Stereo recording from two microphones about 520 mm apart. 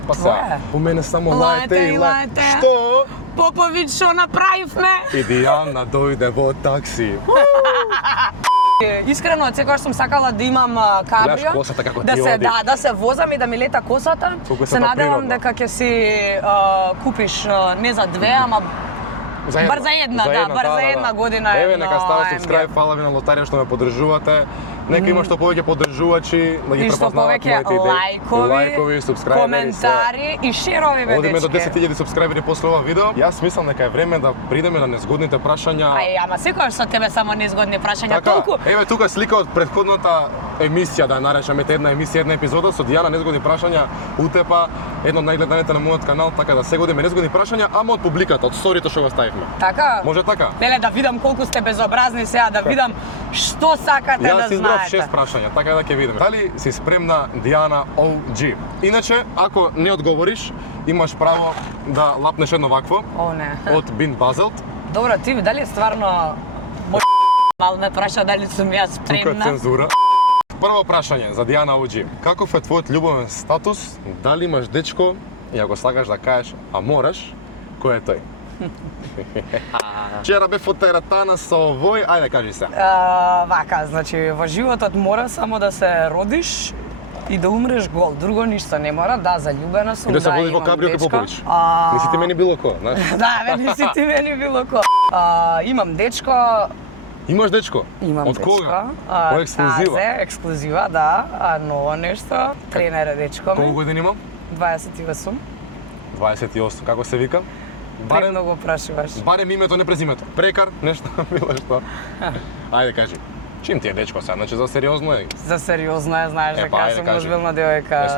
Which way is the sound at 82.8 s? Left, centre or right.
Right.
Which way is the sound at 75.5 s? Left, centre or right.
Left.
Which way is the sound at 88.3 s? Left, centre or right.
Right.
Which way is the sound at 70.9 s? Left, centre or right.
Left.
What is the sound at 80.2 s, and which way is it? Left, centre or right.
Speech, left.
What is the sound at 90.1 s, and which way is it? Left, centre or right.
Speech, left.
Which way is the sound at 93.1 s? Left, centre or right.
Right.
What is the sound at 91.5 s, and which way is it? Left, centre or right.
Speech, right.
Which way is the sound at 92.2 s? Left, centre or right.
Centre.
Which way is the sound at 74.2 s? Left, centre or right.
Left.